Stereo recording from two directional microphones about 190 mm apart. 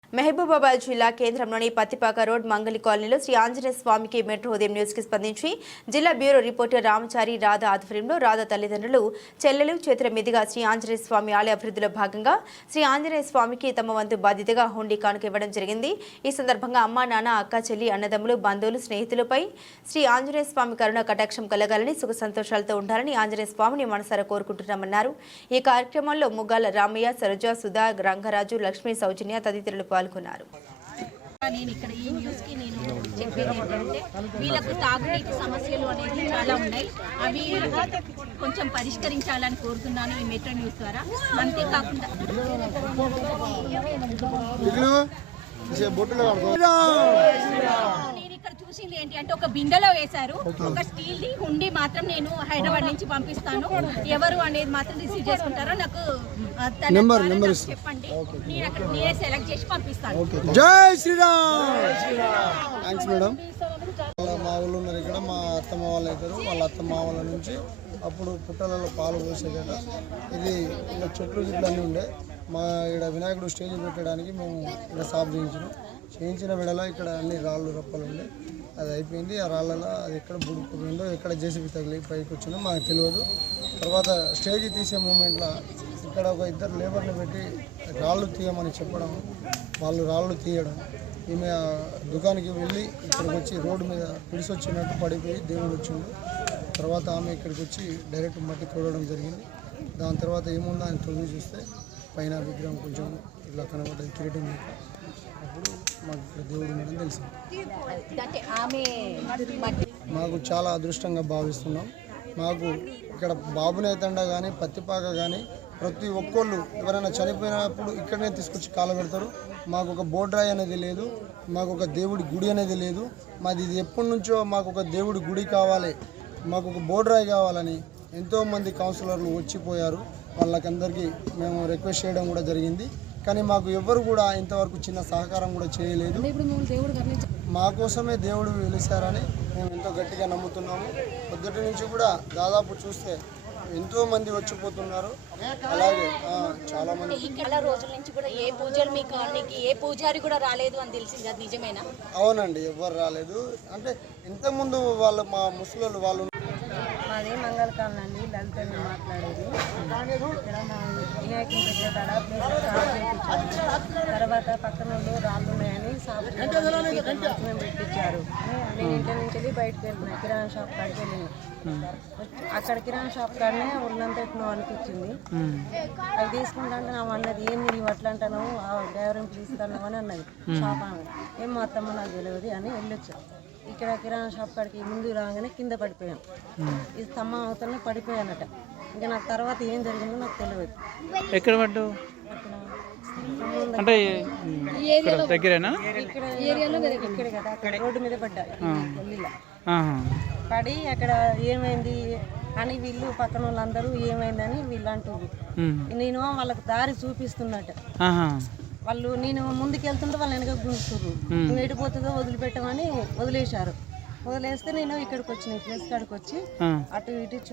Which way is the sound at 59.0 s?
5° right (ahead or behind).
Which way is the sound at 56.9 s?
60° right (ahead or behind).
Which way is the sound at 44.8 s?
90° right.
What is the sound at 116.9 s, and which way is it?
A man's voice, 10° right (ahead or behind).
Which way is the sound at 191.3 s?
5° right (ahead or behind).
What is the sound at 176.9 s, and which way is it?
A woman's voice, 10° right (ahead or behind).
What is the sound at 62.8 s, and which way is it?
Speech, 75° right (ahead or behind).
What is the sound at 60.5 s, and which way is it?
Speech, 65° right (ahead or behind).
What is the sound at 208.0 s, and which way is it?
Speech, 5° right (ahead or behind).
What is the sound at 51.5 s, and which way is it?
A woman's voice, 5° right (ahead or behind).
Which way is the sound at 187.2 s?
10° right (ahead or behind).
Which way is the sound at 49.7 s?
5° right (ahead or behind).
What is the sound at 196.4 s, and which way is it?
A woman's voice, 35° right (ahead or behind).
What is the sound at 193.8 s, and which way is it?
Speech, centre (ahead or behind).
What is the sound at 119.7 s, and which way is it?
A man's voice, 10° right (ahead or behind).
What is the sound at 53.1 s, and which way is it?
A woman's voice, 5° right (ahead or behind).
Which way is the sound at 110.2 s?
15° right (ahead or behind).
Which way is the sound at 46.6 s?
65° right (ahead or behind).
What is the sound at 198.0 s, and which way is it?
Speech, 5° right (ahead or behind).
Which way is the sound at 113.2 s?
15° right (ahead or behind).